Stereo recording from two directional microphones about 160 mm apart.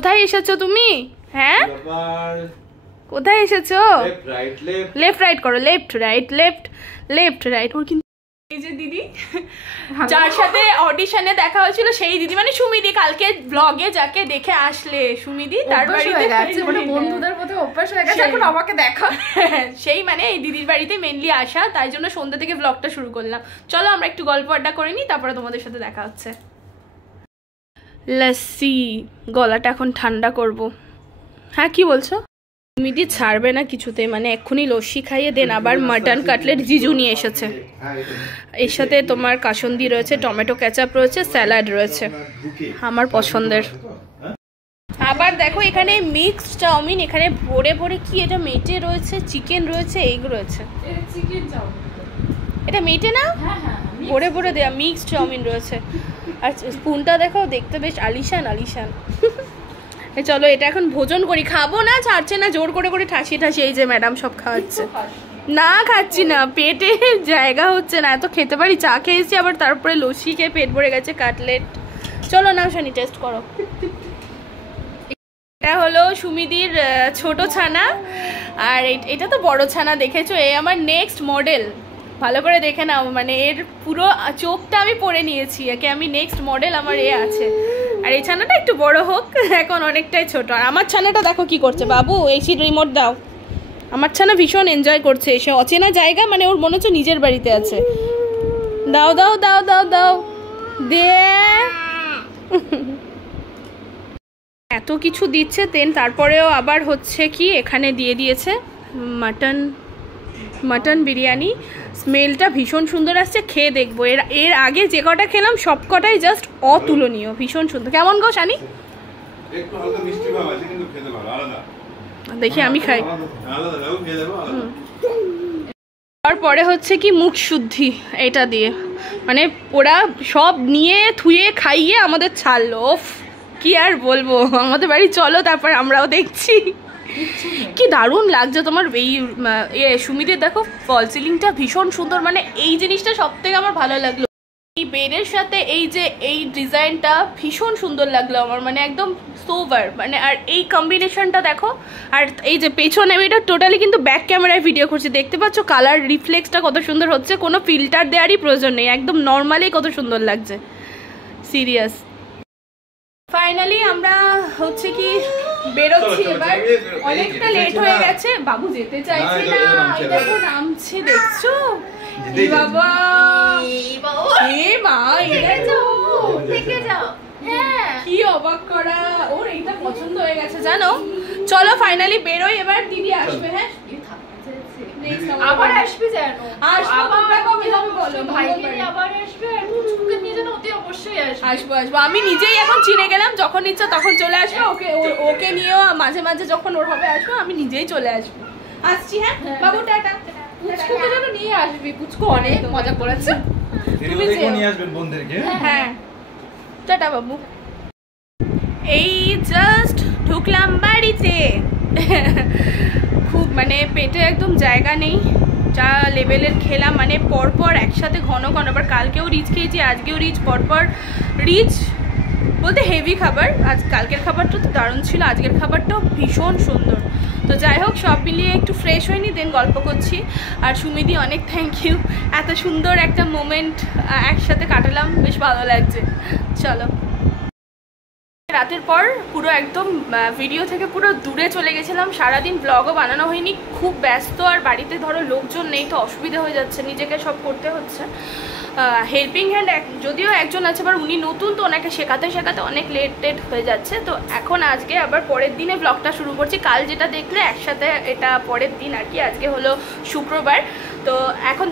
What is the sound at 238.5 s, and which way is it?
A woman's voice, centre (ahead or behind).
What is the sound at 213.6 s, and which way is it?
Speech, 5° left (ahead or behind).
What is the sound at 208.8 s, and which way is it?
A woman's voice, centre (ahead or behind).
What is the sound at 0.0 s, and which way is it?
A woman's voice, 5° left (ahead or behind).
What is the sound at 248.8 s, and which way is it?
A woman's voice, centre (ahead or behind).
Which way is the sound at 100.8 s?
25° left (ahead or behind).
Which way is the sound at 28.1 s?
Centre (ahead or behind).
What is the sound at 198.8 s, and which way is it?
A woman's voice, 45° right (ahead or behind).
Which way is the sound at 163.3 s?
15° right (ahead or behind).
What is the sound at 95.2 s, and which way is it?
A woman's voice, 35° left (ahead or behind).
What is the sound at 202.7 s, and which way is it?
A woman's voice, 25° left (ahead or behind).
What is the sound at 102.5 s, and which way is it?
A woman's voice, 15° left (ahead or behind).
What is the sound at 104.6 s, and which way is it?
A woman's voice, 5° left (ahead or behind).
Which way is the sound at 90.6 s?
30° left (ahead or behind).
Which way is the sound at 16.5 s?
20° left (ahead or behind).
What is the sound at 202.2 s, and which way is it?
Speech, 10° left (ahead or behind).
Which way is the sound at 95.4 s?
45° left (ahead or behind).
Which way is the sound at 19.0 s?
10° right (ahead or behind).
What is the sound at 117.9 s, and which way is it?
A woman's voice, 15° left (ahead or behind).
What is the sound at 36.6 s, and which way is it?
A woman's voice, 15° left (ahead or behind).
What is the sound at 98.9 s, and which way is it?
Music, 35° left (ahead or behind).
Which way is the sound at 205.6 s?
10° right (ahead or behind).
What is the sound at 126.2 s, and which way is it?
A woman's voice, 5° right (ahead or behind).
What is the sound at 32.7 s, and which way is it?
A woman's voice, 5° right (ahead or behind).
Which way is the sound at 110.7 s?
20° left (ahead or behind).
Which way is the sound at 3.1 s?
10° left (ahead or behind).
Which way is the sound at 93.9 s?
20° left (ahead or behind).